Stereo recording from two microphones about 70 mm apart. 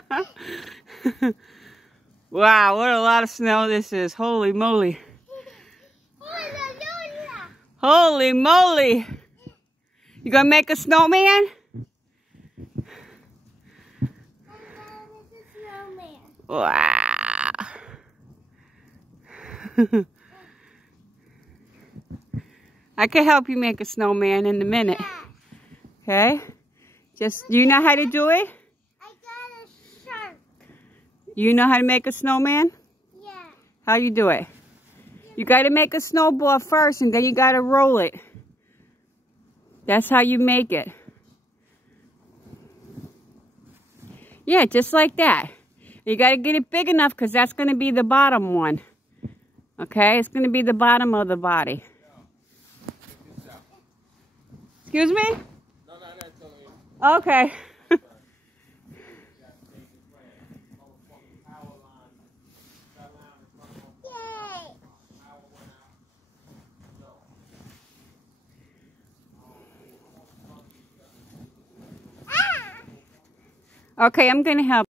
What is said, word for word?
Wow, what a lot of snow this is. Holy moly. Holy moly. You gonna make a snowman? Wow. I can help you make a snowman in a minute. Okay? Just, you know how to do it? I got a shark. You know how to make a snowman? Yeah. How you do it? You got to make a snowball first and then you got to roll it. That's how you make it. Yeah, just like that. You got to get it big enough because that's going to be the bottom one. Okay? It's going to be the bottom of the body. Excuse me? No, no, no, totally. Okay. Okay, I'm going to help.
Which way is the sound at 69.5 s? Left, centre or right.
Left.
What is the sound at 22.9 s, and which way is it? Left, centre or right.
A woman's voice, centre.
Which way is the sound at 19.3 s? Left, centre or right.
Centre.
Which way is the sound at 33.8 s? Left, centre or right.
Left.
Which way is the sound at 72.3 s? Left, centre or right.
Left.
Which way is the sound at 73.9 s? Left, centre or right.
Left.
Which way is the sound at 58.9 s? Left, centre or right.
Left.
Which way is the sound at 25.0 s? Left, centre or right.
Centre.